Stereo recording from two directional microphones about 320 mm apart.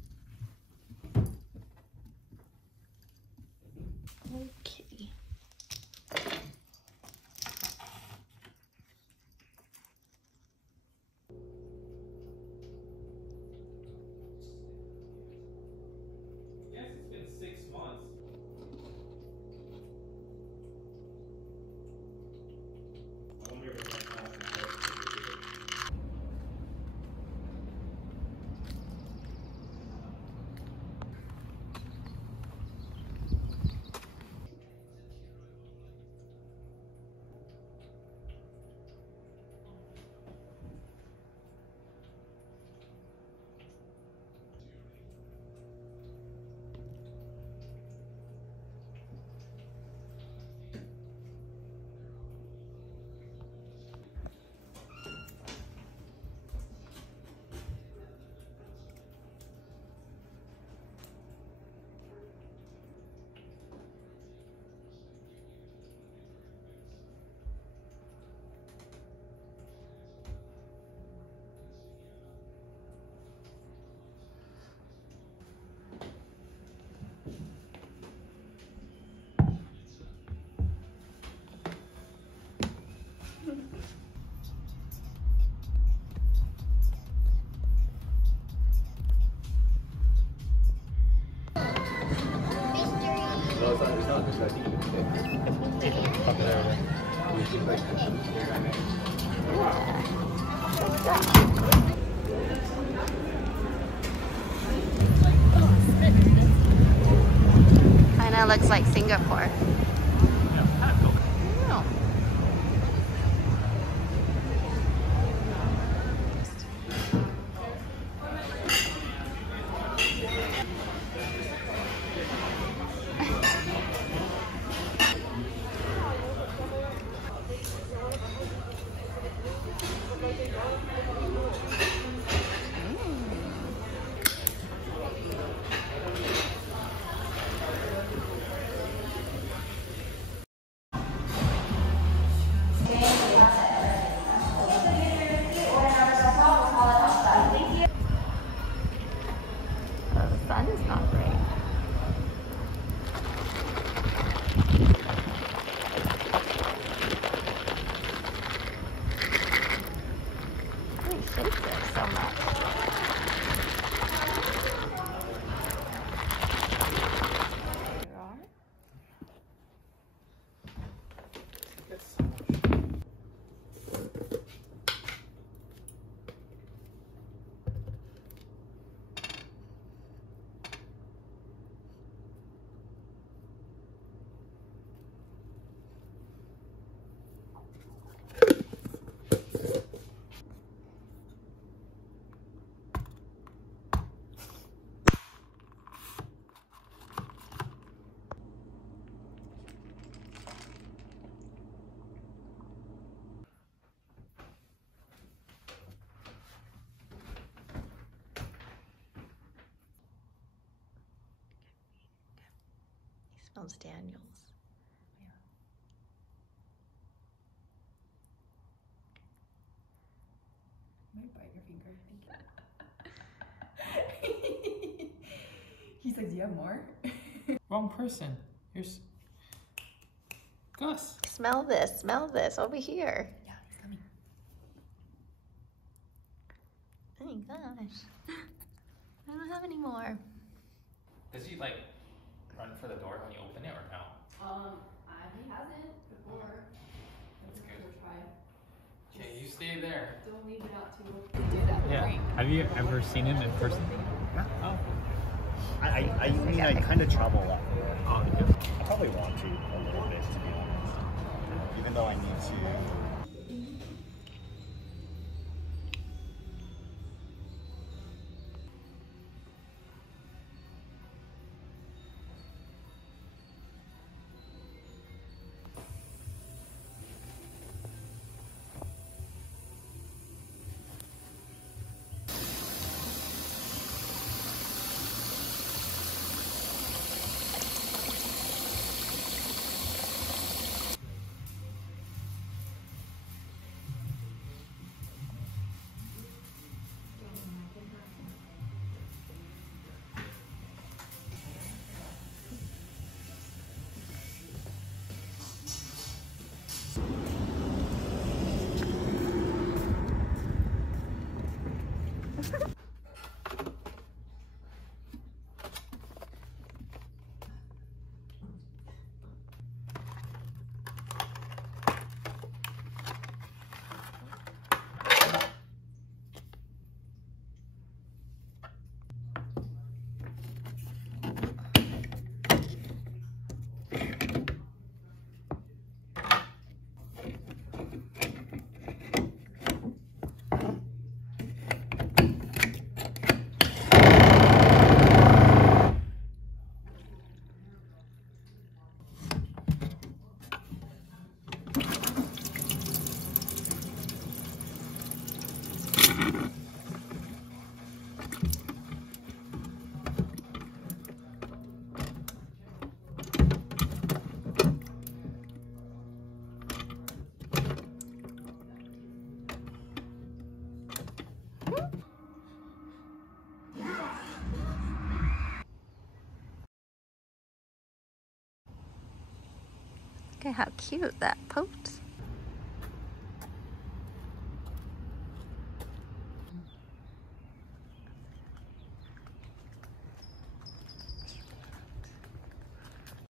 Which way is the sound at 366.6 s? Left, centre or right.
Centre.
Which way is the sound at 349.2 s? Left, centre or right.
Centre.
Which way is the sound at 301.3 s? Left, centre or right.
Centre.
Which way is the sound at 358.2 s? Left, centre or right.
Centre.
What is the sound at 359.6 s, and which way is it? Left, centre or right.
Music, centre.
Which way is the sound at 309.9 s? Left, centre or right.
Centre.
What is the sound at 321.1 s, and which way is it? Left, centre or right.
Computer keyboard, centre.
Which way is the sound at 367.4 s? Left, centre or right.
Centre.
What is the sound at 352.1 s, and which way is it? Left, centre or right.
Water, centre.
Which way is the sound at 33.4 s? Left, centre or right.
Centre.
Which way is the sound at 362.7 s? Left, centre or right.
Centre.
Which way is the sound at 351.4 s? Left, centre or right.
Centre.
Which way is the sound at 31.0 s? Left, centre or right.
Centre.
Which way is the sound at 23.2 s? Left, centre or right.
Centre.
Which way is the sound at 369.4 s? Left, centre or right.
Centre.